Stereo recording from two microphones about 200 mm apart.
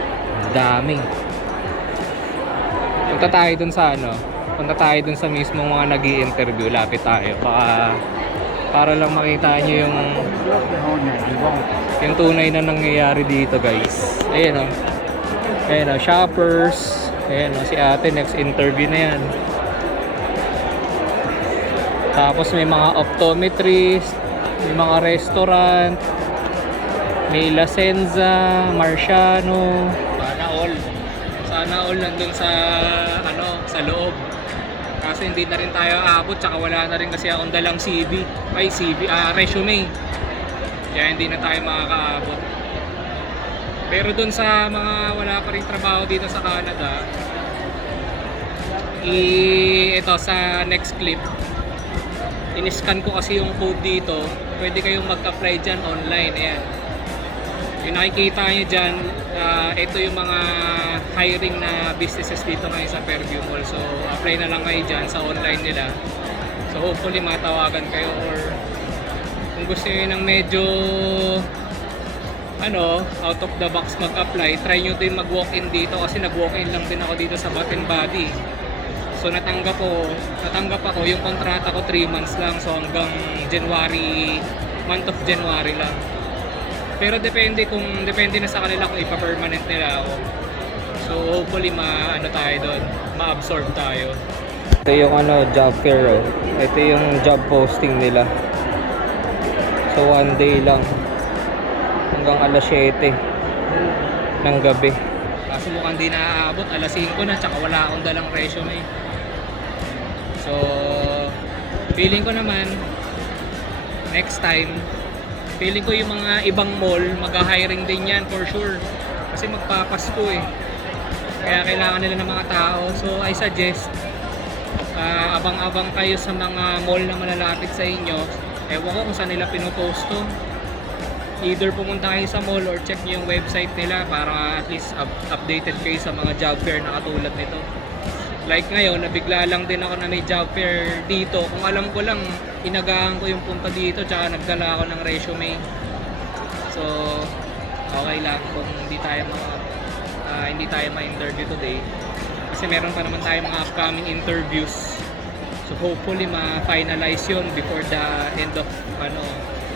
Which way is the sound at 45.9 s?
5° right (ahead or behind).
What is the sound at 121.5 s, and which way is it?
Speech, 5° right (ahead or behind).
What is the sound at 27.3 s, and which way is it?
Speech, 5° left (ahead or behind).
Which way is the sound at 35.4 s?
10° right (ahead or behind).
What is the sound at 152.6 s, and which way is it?
Speech, 10° right (ahead or behind).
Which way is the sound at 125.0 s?
5° right (ahead or behind).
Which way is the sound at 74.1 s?
10° right (ahead or behind).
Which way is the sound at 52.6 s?
5° right (ahead or behind).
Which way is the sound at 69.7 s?
5° right (ahead or behind).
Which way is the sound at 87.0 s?
10° right (ahead or behind).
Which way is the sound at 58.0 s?
10° right (ahead or behind).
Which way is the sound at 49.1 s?
10° right (ahead or behind).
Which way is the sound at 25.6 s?
60° right (ahead or behind).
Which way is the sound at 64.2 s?
10° right (ahead or behind).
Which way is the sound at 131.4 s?
5° right (ahead or behind).